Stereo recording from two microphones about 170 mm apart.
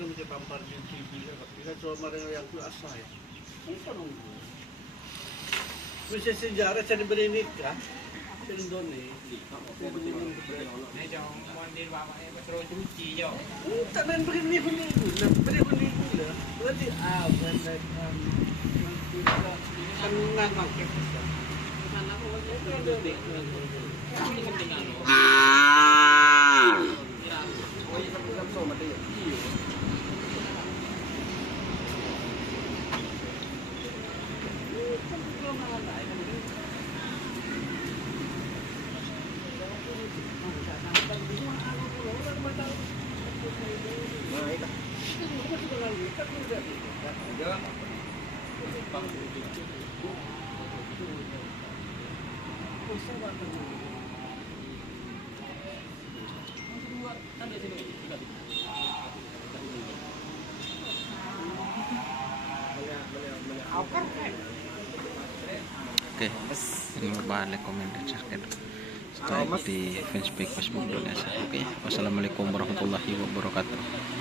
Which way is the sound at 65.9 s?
Centre (ahead or behind).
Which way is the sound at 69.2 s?
5° left (ahead or behind).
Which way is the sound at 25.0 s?
20° left (ahead or behind).